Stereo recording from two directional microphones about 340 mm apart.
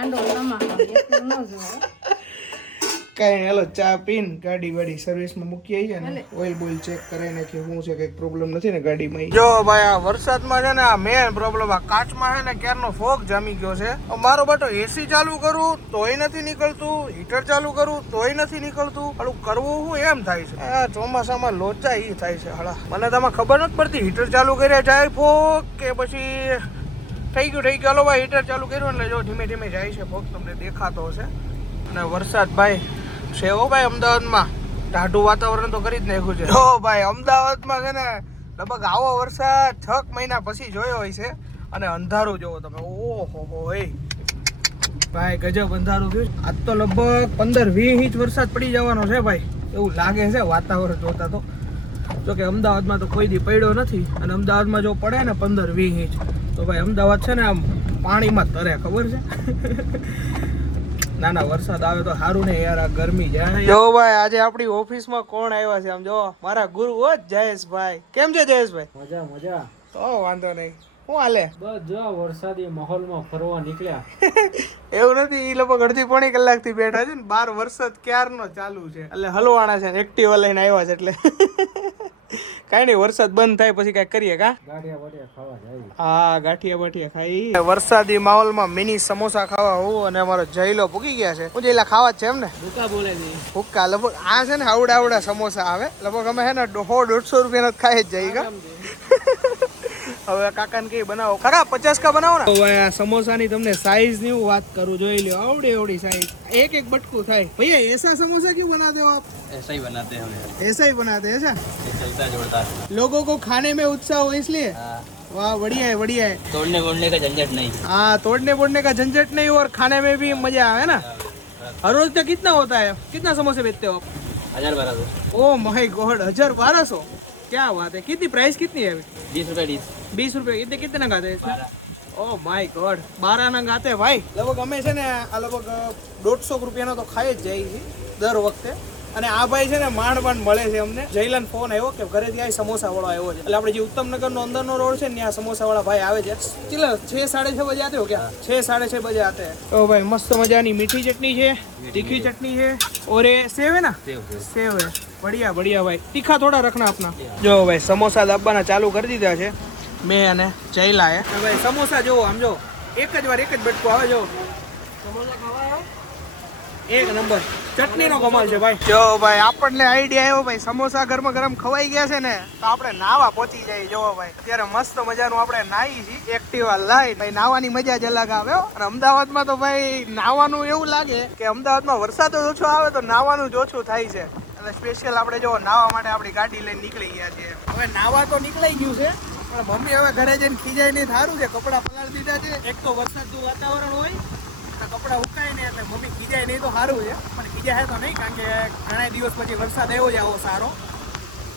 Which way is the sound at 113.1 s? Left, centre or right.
Centre.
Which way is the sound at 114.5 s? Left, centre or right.
Centre.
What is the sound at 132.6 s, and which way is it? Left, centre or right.
Speech, centre.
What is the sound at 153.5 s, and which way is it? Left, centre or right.
A man's voice, centre.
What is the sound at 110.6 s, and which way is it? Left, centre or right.
Speech, centre.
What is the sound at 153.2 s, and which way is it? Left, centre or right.
Speech, centre.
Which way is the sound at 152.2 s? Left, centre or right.
Centre.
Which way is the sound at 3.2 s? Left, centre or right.
Centre.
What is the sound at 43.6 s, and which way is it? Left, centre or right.
Vehicle, centre.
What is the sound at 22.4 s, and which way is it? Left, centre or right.
A man's voice, centre.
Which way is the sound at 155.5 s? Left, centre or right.
Centre.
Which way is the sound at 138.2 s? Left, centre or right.
Centre.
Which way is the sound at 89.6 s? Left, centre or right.
Centre.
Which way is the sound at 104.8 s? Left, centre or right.
Centre.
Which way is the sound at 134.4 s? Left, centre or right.
Centre.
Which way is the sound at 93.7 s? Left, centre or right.
Centre.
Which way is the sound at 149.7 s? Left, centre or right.
Centre.